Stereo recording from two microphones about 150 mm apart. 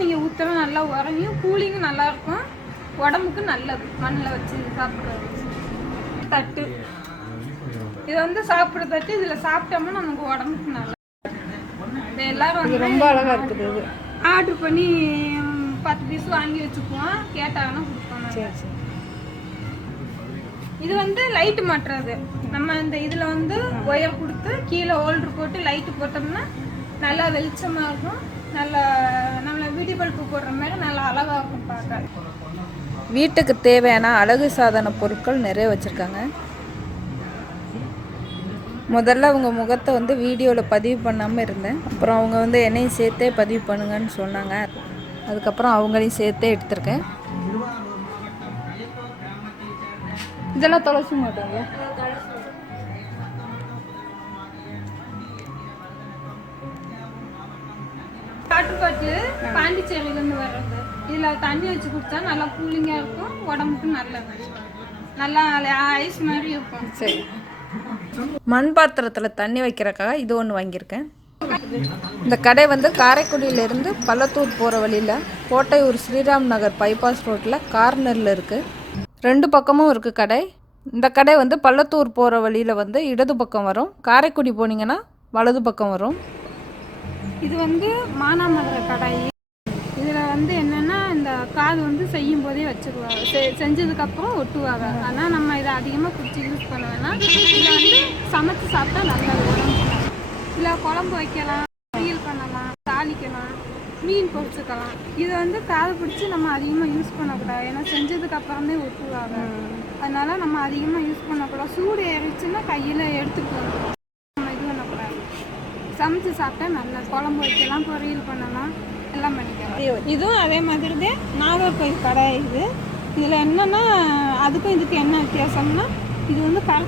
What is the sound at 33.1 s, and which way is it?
A woman's voice, centre (ahead or behind).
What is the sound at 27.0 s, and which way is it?
A woman's voice, 20° left (ahead or behind).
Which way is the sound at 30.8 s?
25° left (ahead or behind).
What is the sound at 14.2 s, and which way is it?
A woman's voice, 10° right (ahead or behind).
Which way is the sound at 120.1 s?
40° left (ahead or behind).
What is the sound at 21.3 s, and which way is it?
A woman's voice, centre (ahead or behind).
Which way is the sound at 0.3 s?
5° left (ahead or behind).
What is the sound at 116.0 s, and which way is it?
A woman's voice, 15° left (ahead or behind).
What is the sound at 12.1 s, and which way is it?
Speech, centre (ahead or behind).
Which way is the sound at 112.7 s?
20° left (ahead or behind).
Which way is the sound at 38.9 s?
Centre (ahead or behind).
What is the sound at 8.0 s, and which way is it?
Speech, centre (ahead or behind).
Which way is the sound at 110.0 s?
15° left (ahead or behind).